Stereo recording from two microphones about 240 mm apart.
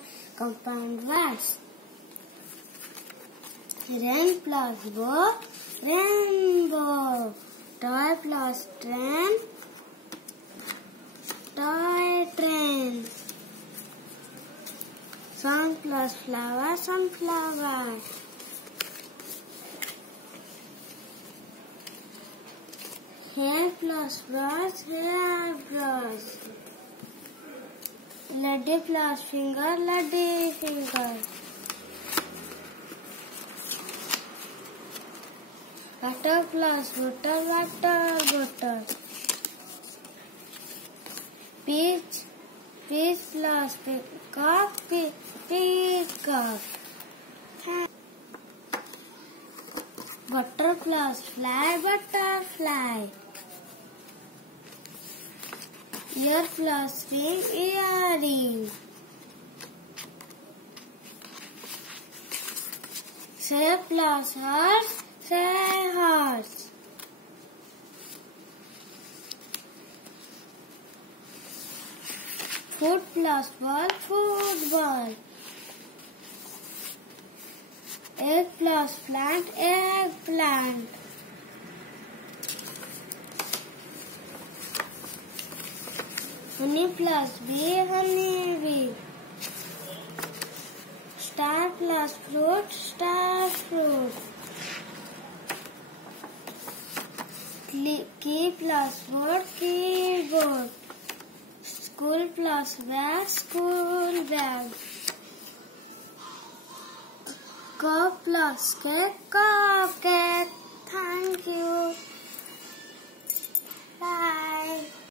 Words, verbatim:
compound words. Rain plus bow, rainbow. Toy plus train, toy train. Sun plus flower, sunflower. Hair plus brush, hair brush. Laddy plus finger, laddy finger. Water plus water, water bottle. Peach, peach plus peacock, peacock. Butter plus fly, butterfly. Ear plus ring, earring. Say plus horse, say horse. Foot plus ball, football. Egg plus plant, eggplant. Honey plus bee, honey bee. Star plus fruit, star fruit. Key plus board, keyboard. School plus bag, school bag. Cup plus cake, cupcake. Thank you. Bye.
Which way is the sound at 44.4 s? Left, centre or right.
Right.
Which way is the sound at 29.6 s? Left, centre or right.
Right.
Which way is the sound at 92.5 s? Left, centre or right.
Right.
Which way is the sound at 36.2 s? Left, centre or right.
Right.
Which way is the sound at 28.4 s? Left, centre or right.
Right.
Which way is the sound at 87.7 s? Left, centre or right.
Right.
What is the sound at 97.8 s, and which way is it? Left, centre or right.
A child's voice, right.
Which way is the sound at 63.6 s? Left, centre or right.
Right.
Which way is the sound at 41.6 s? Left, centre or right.
Right.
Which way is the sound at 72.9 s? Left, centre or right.
Right.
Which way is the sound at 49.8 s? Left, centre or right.
Centre.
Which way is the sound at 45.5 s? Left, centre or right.
Right.